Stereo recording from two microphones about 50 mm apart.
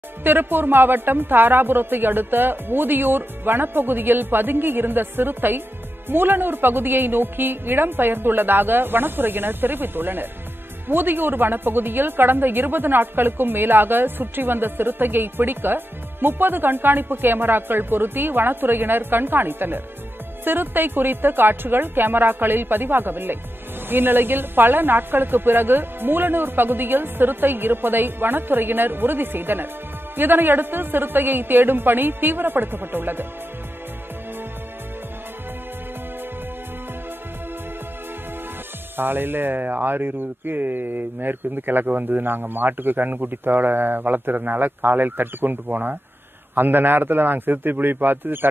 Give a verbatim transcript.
திருப்பூர் மாவட்டம் தாராபுரத்தை அடுத்த ஊதியூர் வனப்பகுதியில் பதுங்கியிருந்த சிறுத்தை மூலனூர் பகுதியை நோக்கி இடம்பெயர்ந்துள்ளதாக வனத்துறையினர் தெரிவித்துள்ளனர். ஊதியூர் வனப்பகுதியில் கடந்த இருபது நாட்களுக்கும் மேலாக சுற்றி வந்த சிறுத்தையை பிடிக்க முப்பது கண்காணிப்பு கேமராக்கள் பொருத்தி வனத்துறையினர் கண்காணித்தனர். சிறுத்தை குறித்த காட்சிகள் கேமராக்களில் பதிவாகவில்லை. இந்நிலையில் பல நாட்களுக்கு பிறகு மூலனூர் பகுதியில் சிறுத்தை இருப்பதை வனத்துறையினர் உறுதி செய்தனர். இதனையடுத்து சிறுத்தையை தேடும் பணி தீவிரப்படுத்தப்பட்டுள்ளது. காலையில் ஆறு இருபதுக்கு மேற்கு இருந்து கிழக்கு வந்தது. நாங்கள் மாட்டுக்கு கண்ணுக்குட்டித்தோட வளர்த்துறதுனால காலையில் தட்டு கொண்டு போனோம். அந்த நேரத்தில் நாங்கள் சிறுத்தை புலி பார்த்து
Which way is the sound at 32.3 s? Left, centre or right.
Right.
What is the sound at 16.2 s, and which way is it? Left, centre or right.
Speech, right.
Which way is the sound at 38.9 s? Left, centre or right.
Right.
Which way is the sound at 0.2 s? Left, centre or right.
Right.